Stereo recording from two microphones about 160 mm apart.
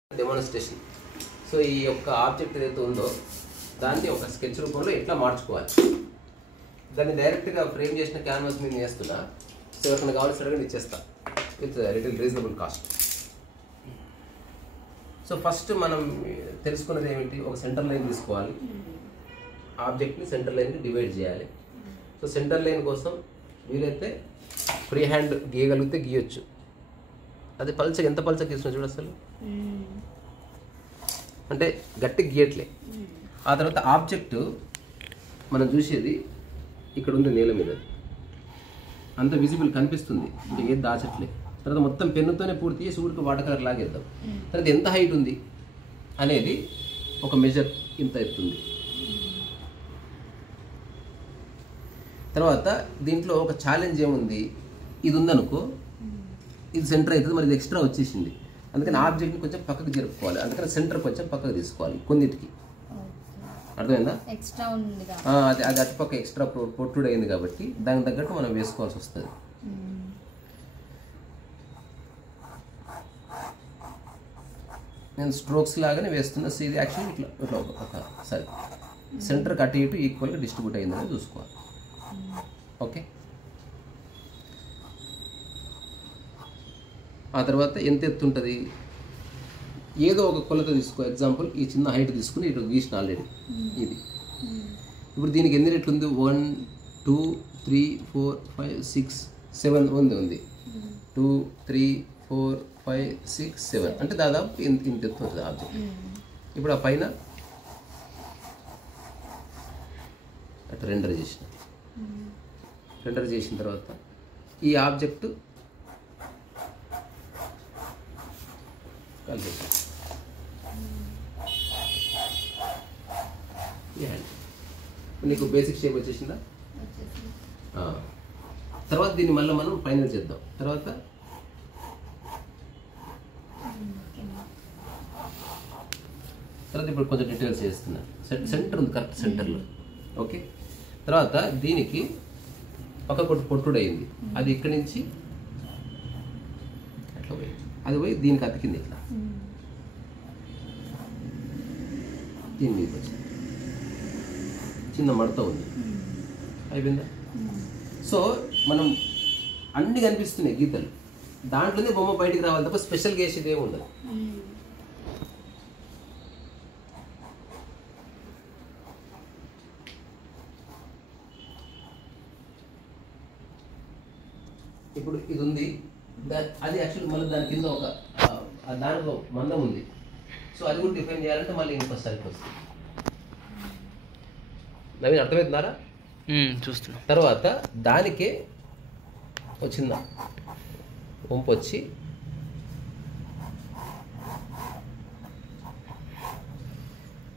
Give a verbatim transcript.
Demonstration. So ఈ యొక్క object ఏదైతే ఉందో దాన్ని ఒక స్కెచ్ రూపంలో ఎట్లా మార్చుకోవాలి, దాన్ని డైరెక్ట్గా ఫ్రేమ్ చేసిన క్యాన్వాస్ మీద వేస్తున్నా. సో ఎవరికైనా కావాల్సిన ఇచ్చేస్తా with little reasonable cost. So first మనం తెలుసుకున్నది ఏమిటి, ఒక సెంటర్ లైన్ తీసుకోవాలి, ఆబ్జెక్ట్ని సెంటర్ లైన్కి డివైడ్ చేయాలి. సో సెంటర్ లైన్ కోసం వీలైతే ఫ్రీ హ్యాండ్ గీయగలిగితే గీయొచ్చు. అది పల్చగా ఎంత పల్చగా గీస్తున్నా చూడు, అసలు అంటే గట్టి గీయట్లే. ఆ తర్వాత ఆబ్జెక్టు మనం చూసేది ఇక్కడ ఉంది నేల మీద, అంత విజిబుల్ కనిపిస్తుంది, ఇంకా ఏది దాచట్లే. తర్వాత మొత్తం పెన్నుతోనే పూర్తి చేసి ఊరికి వాటర్ కలర్ లాగేద్దాం. తర్వాత ఎంత హైట్ ఉంది అనేది ఒక మెజర్ ఇంత ఎత్తుంది. తర్వాత దీంట్లో ఒక ఛాలెంజ్ ఏముంది, ఇది ఉందనుకో ఇది సెంటర్ అవుతుంది, మరి ఇది ఎక్స్ట్రా వచ్చేసింది, అందుకని ఆబ్జెక్ట్ని కొంచెం పక్కకు జరుపుకోవాలి, అందుకని సెంటర్ కొంచెం పక్కకు తీసుకోవాలి కొన్నిటికి. అర్థమైందా? అది అది అటుపక్క ఎక్స్ట్రా పొట్టుడు అయింది కాబట్టి దానికి తగ్గట్టు మనం వేసుకోవాల్సి వస్తుంది. నేను స్ట్రోక్స్ లాగానే వేస్తున్నా. సో ఇది యాక్చువల్లీ ఇట్లా ఇట్లా ఒక సరే సెంటర్కి అటు ఇటు ఈక్వల్గా డిస్ట్రిబ్యూట్ అయిందని చూసుకోవాలి. ఓకే, ఆ తర్వాత ఎంత ఎత్తు ఉంటుంది, ఏదో ఒక కొలత తీసుకో. ఎగ్జాంపుల్ ఈ చిన్న హైట్ తీసుకుని ఇటు గీసిన ఆల్రెడీ ఇది. ఇప్పుడు దీనికి ఎన్ని రెట్లు ఉంది, one two three four five six seven ఉంది ఉంది two three four five six seven అంటే దాదాపు ఇంత ఇంత ఎత్తు ఉంటుంది ఆబ్జెక్ట్. ఇప్పుడు ఆ పైన అటు రెండర్ చేసిన రెండర్ చేసిన తర్వాత ఈ ఆబ్జెక్టు కలిపి నీకు బేసిక్ షేప్ వచ్చేసిందా. తర్వాత దీన్ని మళ్ళీ మనం ఫైనల్ చేద్దాం. తర్వాత తర్వాత ఇప్పుడు కొంచెం డీటెయిల్స్ చేస్తున్నా. సెంటర్ ఉంది కరెక్ట్ సెంటర్లో. ఓకే, తర్వాత దీనికి పక్క కొట్టు పొట్టుడు అయింది, అది ఇక్కడి నుంచి అట్లా పోయి అది పోయి దీనికి అతికింది ఇట్లా, దీని మీదకి వచ్చింది, చిన్న మడత ఉంది, అయిపోయిందా. సో మనం అన్ని కనిపిస్తున్నాయి గీతలు, దాంట్లోనే బొమ్మ బయటికి రావాలి తప్ప స్పెషల్ గేసేది ఏమి ఉండదు. ఇప్పుడు ఇది ఉంది, అది యాక్చువల్లీ మళ్ళీ దాని కింద ఒక దాంట్లో మందం ఉంది. సో అది కూడా డిఫైన్ చేయాలంటే మళ్ళీ ఇంకొక సరికి వస్తుంది. నవీన్ అర్థమవుతున్నారా? చూస్తున్నా. తర్వాత దానికే వచ్చిందా వంపు వచ్చి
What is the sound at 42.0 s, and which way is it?
Speech, 5° left (ahead or behind).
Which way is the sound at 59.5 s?
5° left (ahead or behind).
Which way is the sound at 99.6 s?
30° right (ahead or behind).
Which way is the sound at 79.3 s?
20° right (ahead or behind).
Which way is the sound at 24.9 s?
Centre (ahead or behind).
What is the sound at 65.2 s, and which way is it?
Speech, 5° left (ahead or behind).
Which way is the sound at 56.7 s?
15° right (ahead or behind).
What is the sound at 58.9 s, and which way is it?
A woman's voice, 5° right (ahead or behind).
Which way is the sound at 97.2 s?
5° left (ahead or behind).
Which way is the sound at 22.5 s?
10° left (ahead or behind).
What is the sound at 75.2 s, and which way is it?
Speech, 20° right (ahead or behind).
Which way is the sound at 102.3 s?
5° right (ahead or behind).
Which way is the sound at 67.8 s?
20° right (ahead or behind).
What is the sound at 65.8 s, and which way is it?
Speech, 5° left (ahead or behind).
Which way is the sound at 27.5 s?
5° left (ahead or behind).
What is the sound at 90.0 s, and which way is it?
Speech, 35° right (ahead or behind).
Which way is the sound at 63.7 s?
10° left (ahead or behind).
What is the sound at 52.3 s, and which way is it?
Speech, 15° right (ahead or behind).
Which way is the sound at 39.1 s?
5° left (ahead or behind).